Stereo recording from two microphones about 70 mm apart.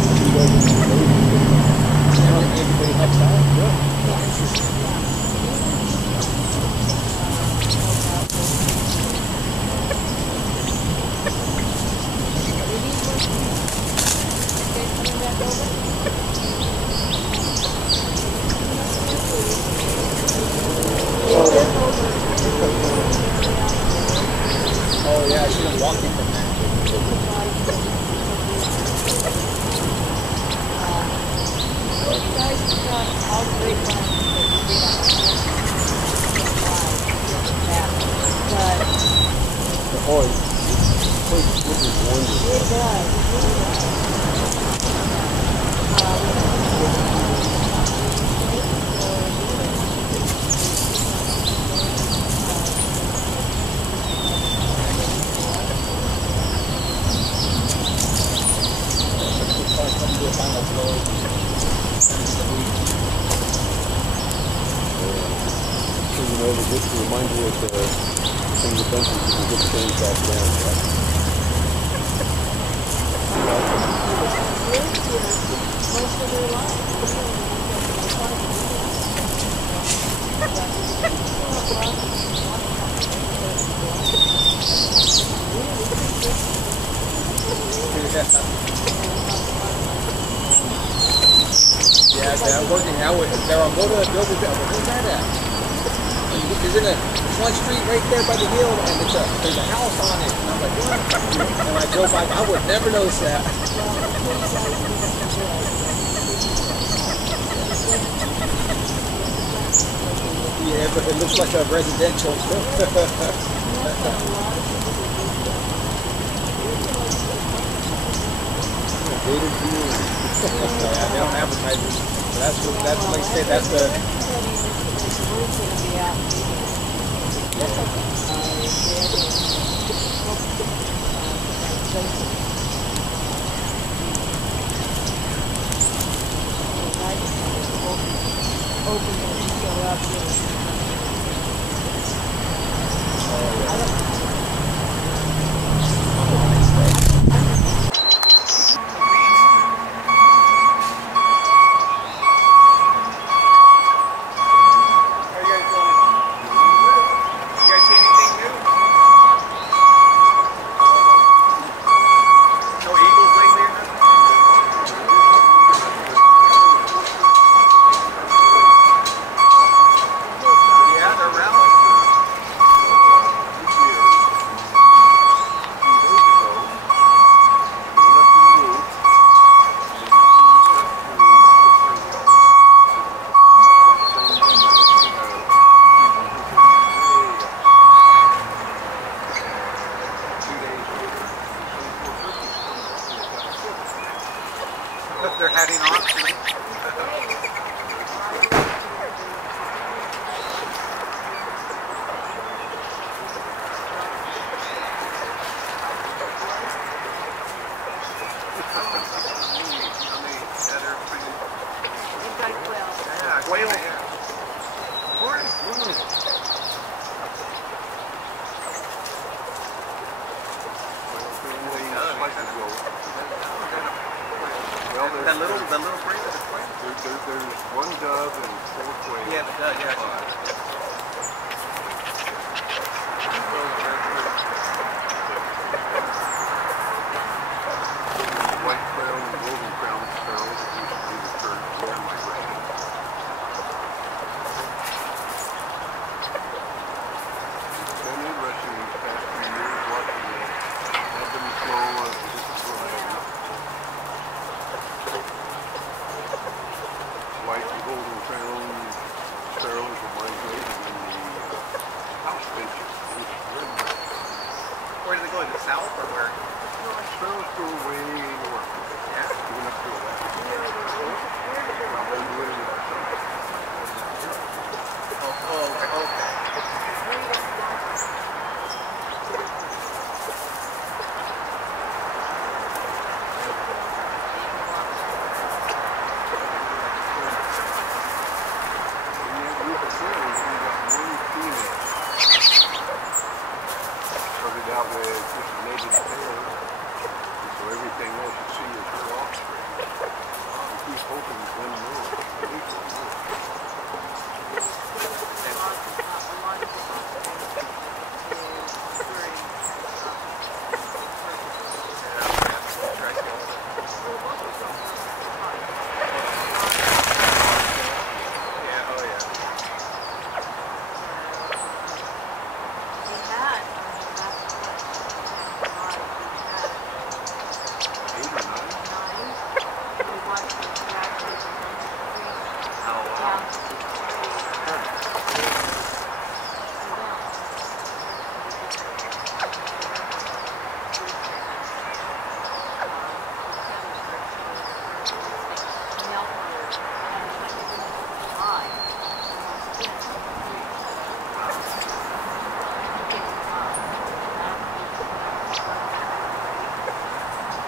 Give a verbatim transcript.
Oh yeah, I should have walked in from there. Uh, you guys got all the great fun that but oh, it really warms you. It does. It really does. Just to remind you of the thing the benches you can get the things back down, right? Most of their life. Yeah, they're working now with they're on go to the building. Where's that at? There's in a one street right there by the hill, and it's a, there's a house on it. And I'm like, what? And I drove by, I would never notice that. Yeah, but it looks like a residential. Gated view. Yeah, they don't advertise it. That's what, that's like I said, that's the. They're heading off. Whale. Where is one? Well, that little, that little breed of the quail? There, there, there's one dove and four quails. Yeah, the dove, yeah. White quail and golden crown sparrows that used to be the first year migration. It's been interesting these past few years watching the ebb and flow of the different varieties. White and golden crown sparrows are migrating in the uh, house finches. Where do they go? In the south or where? No, sparrows go way north. Yeah. Even up to that. Well, they do it in the south. Oh, oh, okay. Out with just a naked tail, and so everything else you see is her offspring. We keep hoping one more, at least one more. Yeah, oh yeah.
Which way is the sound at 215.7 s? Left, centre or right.
Left.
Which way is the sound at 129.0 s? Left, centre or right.
Centre.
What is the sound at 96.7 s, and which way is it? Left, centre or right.
Speech, centre.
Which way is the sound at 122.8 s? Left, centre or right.
Centre.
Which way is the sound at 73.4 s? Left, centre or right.
Centre.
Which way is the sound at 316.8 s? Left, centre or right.
Left.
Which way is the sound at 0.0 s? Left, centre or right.
Centre.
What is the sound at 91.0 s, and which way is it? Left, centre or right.
Bird, centre.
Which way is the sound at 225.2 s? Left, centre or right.
Right.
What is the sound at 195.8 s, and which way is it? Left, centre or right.
Duck, centre.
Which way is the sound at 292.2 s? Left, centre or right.
Centre.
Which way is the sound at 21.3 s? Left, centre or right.
Centre.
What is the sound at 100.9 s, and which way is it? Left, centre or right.
Speech, centre.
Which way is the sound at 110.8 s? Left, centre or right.
Centre.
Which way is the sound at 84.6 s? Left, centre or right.
Centre.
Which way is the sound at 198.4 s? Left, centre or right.
Left.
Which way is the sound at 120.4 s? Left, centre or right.
Centre.